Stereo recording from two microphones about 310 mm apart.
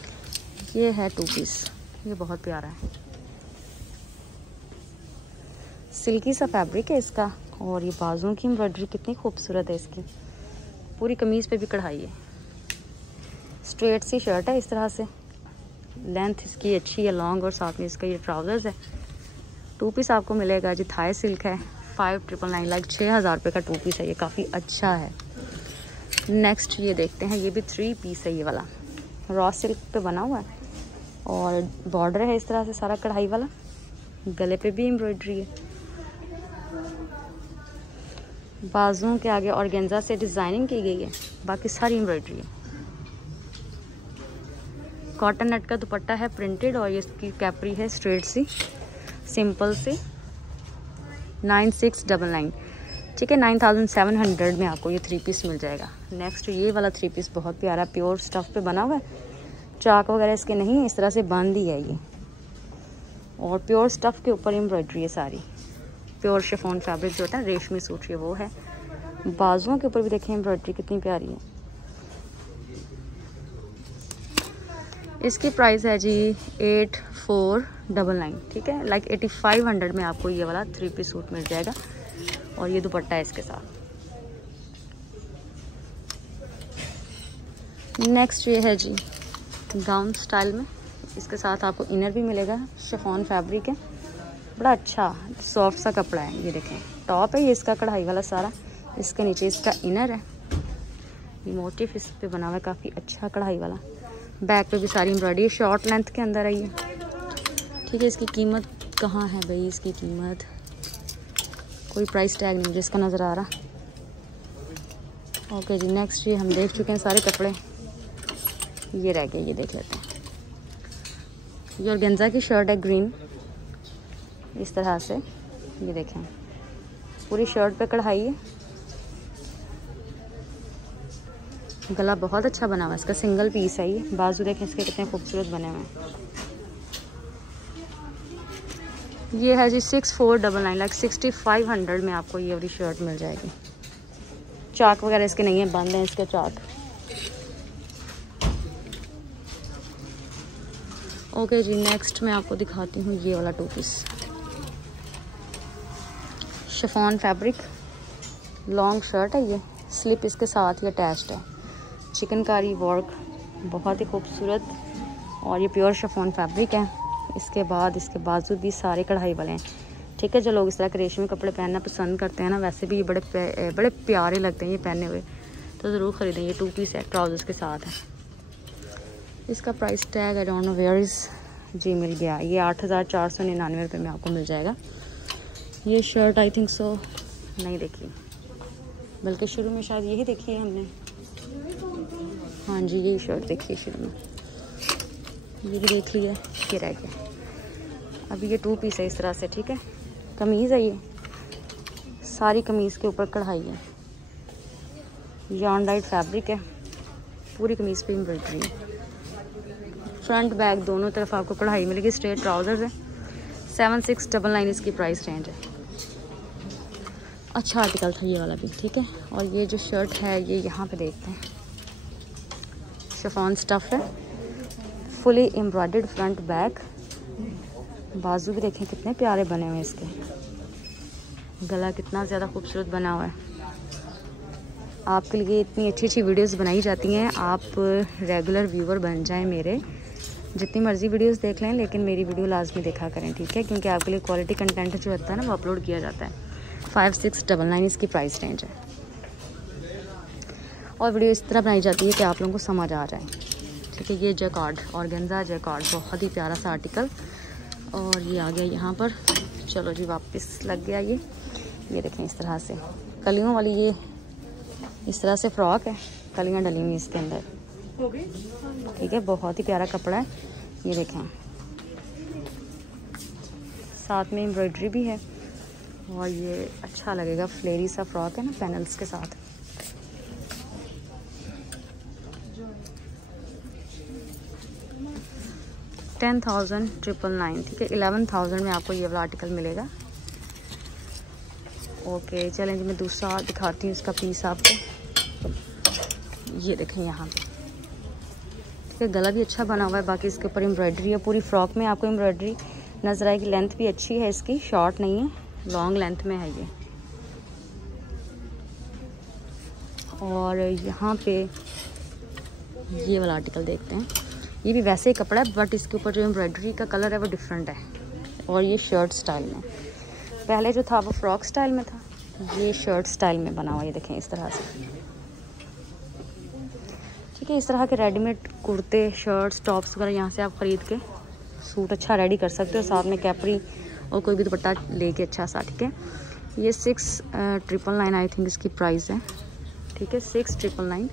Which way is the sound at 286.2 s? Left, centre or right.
Centre.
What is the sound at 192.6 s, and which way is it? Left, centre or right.
A woman's voice, centre.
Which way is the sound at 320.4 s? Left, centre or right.
Centre.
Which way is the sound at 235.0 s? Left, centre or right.
Centre.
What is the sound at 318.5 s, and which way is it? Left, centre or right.
A woman's voice, centre.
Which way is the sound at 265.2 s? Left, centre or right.
Centre.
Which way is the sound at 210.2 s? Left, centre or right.
Centre.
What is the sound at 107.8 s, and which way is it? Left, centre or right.
A woman's voice, centre.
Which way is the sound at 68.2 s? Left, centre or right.
Centre.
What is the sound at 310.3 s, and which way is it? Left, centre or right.
Speech, centre.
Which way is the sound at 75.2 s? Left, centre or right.
Centre.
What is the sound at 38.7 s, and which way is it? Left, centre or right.
A woman's voice, centre.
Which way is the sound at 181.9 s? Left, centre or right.
Centre.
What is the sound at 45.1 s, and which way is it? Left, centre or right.
Speech, centre.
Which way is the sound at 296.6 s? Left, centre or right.
Centre.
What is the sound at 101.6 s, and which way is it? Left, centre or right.
A woman's voice, centre.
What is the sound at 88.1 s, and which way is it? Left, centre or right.
A woman's voice, centre.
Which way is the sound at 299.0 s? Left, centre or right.
Centre.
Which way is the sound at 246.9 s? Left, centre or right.
Centre.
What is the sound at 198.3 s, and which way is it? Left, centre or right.
A woman's voice, centre.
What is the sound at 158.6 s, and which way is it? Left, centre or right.
Speech, centre.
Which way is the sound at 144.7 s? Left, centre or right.
Centre.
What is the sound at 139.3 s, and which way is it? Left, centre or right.
Speech, centre.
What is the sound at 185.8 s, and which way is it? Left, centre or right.
A woman's voice, centre.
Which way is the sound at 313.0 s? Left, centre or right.
Centre.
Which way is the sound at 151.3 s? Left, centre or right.
Centre.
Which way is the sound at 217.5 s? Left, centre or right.
Centre.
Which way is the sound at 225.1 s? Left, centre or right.
Centre.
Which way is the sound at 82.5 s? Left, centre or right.
Centre.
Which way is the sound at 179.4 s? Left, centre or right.
Centre.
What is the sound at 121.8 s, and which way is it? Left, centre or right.
A woman's voice, centre.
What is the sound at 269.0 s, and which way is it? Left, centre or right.
Speech, centre.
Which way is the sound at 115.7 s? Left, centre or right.
Centre.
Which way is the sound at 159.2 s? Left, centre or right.
Centre.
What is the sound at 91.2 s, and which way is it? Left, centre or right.
A woman's voice, centre.